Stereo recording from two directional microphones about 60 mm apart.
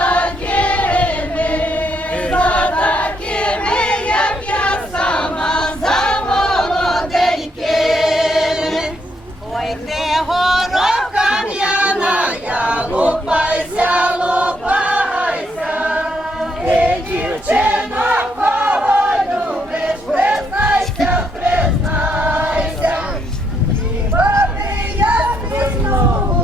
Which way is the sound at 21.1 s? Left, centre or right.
Right.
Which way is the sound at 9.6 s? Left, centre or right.
Centre.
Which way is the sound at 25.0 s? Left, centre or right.
Right.